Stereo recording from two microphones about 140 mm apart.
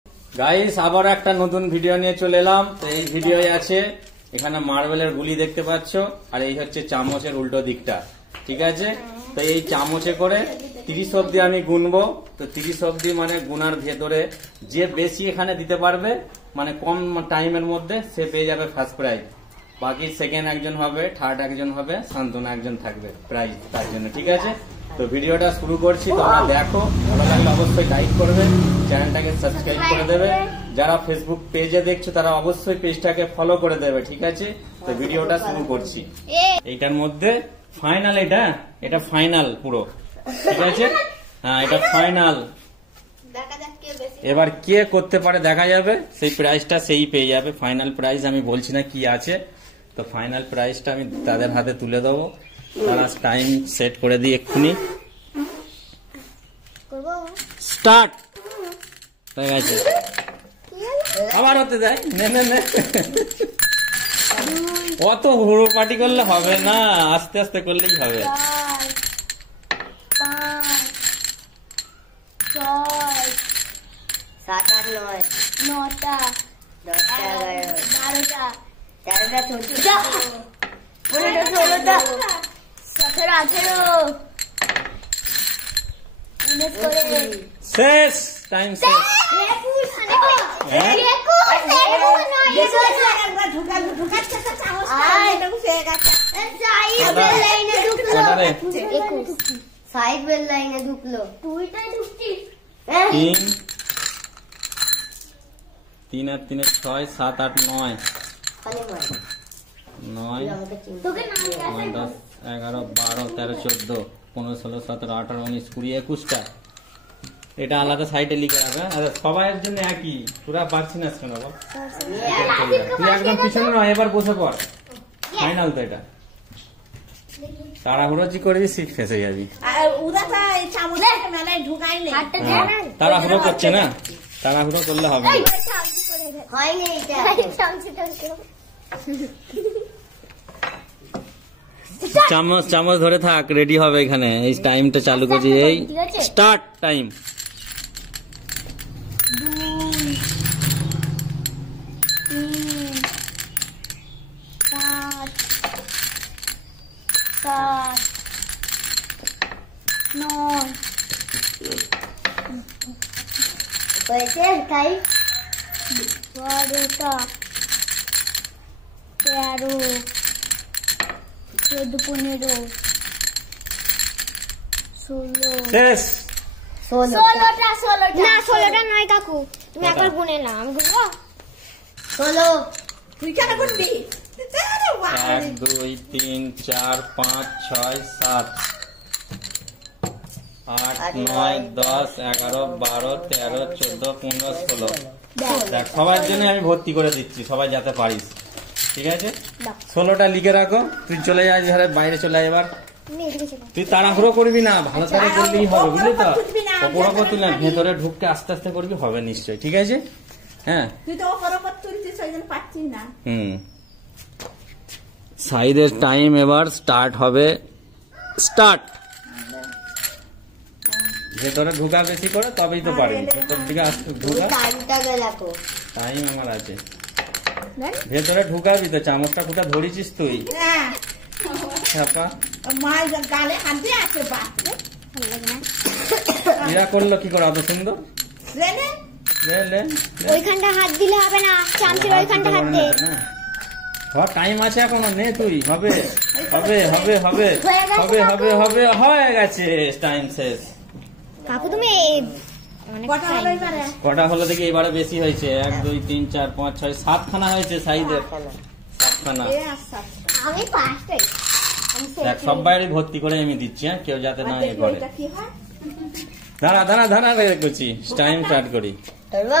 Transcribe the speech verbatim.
Guys আবার একটা নতুন ভিডিও নিয়ে চলে এলাম। তো এই ভিডিওয় আছে এখানে মার্বেলের গুলি দেখতে পাচ্ছ, আর এই হচ্ছে চামচের উল্টো দিকটা, ঠিক আছে। তো এই চামচে করে তিরিশ অব্দি আমি গুনবো। তো তিরিশ অব্দি মানে গুনার ভেতরে যে বেশি এখানে দিতে পারবে মানে কম টাইমের মধ্যে সে পেয়ে যাবে ফার্স্ট প্রাইজ। বাকি সেকেন্ড একজন হবে, থার্ড একজন হবে, সান্ত্বনা একজন থাকবে প্রাইজ তার জন্য, ঠিক আছে। তো ভিডিওটা শুরু করছি, তোমরা দেখো, ভালো লাগলে অবশ্যই লাইক করবে, চ্যানেলটাকে সাবস্ক্রাইব করে দেবে। যারা ফেসবুক পেজে দেখছো তারা অবশ্যই পেজটাকে ফলো করে দেবে, ঠিক আছে। তো ভিডিওটা শুরু করছি। এইটার মধ্যে ফাইনাল, এটা এটা ফাইনাল পুরো, ঠিক আছে। হ্যাঁ এটা ফাইনাল। এবার কে করতে পারে দেখা যাবে, সেই প্রাইজটা সেই পেয়ে যাবে। ফাইনাল প্রাইজ আমি বলছি না কি আছে, তো ফাইনাল প্রাইজটা আমি তাদের হাতে তুলে দেবো। তারা টাইম সেট করে দিই এক্ষুনি, স্টার্ট হয়ে গেছে। আবার হতে দেয়, নে নে নে অত হুড়ো পার্টি করলে হবে না, আস্তে আস্তে করলেই হবে। সাত আট নয় নটা দশটা এগারো বারোটা তেরোটা চোদ্দটা পনেরোটা ষোলোটা সতেরো আঠেরো শেষ টাইম শেষ। সাইড বেল লাইনে ঢুকলো, তুইটাই ঢুকছিস। তিন তিন আর তিনে ছয়, সাত আট নয় নয় নয় দশ এগারো বারো তেরো চোদ্দ পনেরো ষোলো সতেরো আঠারো উনিশ কুড়ি একুশটা। এটা আলাদা সাইডে লিখে রাখবে, সবাইয়ের জন্য একই। তোরা পারছি না কেন, তুই একদম পিছনে নয়, এবার বসে পড়। ফাইনাল তো এটা, তাড়াহুড়ো করবি সিট ফেসে যাবি। তাড়াহুড়ো করছে না, তাড়াহুড়ো করলে হবে না। চামচ চামচ ধরে থাক, রেডি হবে এখানে। এই টাইমটা চালু করছি, এই স্টার্ট টাইম। সাত নয় বারোটা তেরো চোদ্দ পনেরো ষোলো শেষ। ষোলোটা ষোলোটা না ষোলোটা নয় কাকু, তুমি একবার গুনে না, আমি গুনবো। ষোলো তুই কেন গুনবি? এক দুই তিন চার পাঁচ ছয় সাত আট নয় দশ এগারো বারো তেরো চোদ্দ পনেরো ষোলো। দেখ সবার জন্য আমি ভর্তি করে দিচ্ছি, সবাই যাতে পারিস, ঠিক আছে। ষোলোটা লিখে রাখো, তুই চলে যাস ঘরে বাইরে চলে আয়। এবার তুই তাড়াহুড়ো করবি না, ভালো করে করলেই হবে, বুঝলি তো। ওপর ওপর তুলে ভেতরে ঢুকতে আস্তে আস্তে করবি, হবে নিশ্চয়, ঠিক আছে। হ্যাঁ হুম সাইডের টাইম এবার স্টার্ট হবে, স্টার্ট। ভেতরে ঢুকা বেশি করে তবেই তো পারবি, ভেতর দিকে আসতে ঢুকা। টাইম আমার আছে, ভেতরে ঢুকাবি তো। চামচটা কোথা ধরেছিস তুই? এরা করলো কি করে অত সুন্দর? ওইখানটা হাত দিলে হবে না, চামচের ওইখানটা হাত দে। টাইম আছে এখনো, নে তুই। হবে হবে হবে হবে হবে হবে হবে হয়ে গেছে, টাইম শেষ। কাকু তুমি কটা হলো দেখি? এবারে বেশি হয়েছে, এক দুই তিন চার পাঁচ ছয় সাতখানা হয়েছে সাইজের, সাতখানা। আমি পাঁচটাই দেখ সব বাইরে ভর্তি করে আমি দিচ্ছি, হ্যাঁ কেউ যাতে না ইয়ে করে। দাঁড়া দাঁড়া দাঁড়া করছি, টাইম স্টার্ট করি।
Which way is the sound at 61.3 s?
90° right.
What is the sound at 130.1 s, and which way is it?
A child's voice, 20° right (ahead or behind).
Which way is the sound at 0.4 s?
35° right (ahead or behind).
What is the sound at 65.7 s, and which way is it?
Speech, 60° right (ahead or behind).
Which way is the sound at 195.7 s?
65° right (ahead or behind).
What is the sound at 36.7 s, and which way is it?
Speech, 65° right (ahead or behind).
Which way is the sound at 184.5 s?
20° right (ahead or behind).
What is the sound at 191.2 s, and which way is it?
A woman's voice, 50° right (ahead or behind).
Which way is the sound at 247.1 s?
90° right.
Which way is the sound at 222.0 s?
90° right.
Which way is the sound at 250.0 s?
50° right (ahead or behind).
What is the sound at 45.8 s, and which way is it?
A man's voice, 90° right.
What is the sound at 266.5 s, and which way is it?
A man's voice, 90° right.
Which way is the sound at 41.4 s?
45° right (ahead or behind).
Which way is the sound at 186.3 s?
45° right (ahead or behind).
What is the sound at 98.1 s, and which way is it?
Speech, 40° right (ahead or behind).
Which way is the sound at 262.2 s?
50° right (ahead or behind).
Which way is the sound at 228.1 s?
90° right.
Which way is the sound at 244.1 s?
90° right.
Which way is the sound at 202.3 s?
90° right.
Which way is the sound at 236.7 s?
90° right.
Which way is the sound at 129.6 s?
20° right (ahead or behind).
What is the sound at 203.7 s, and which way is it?
A man's voice, 60° right (ahead or behind).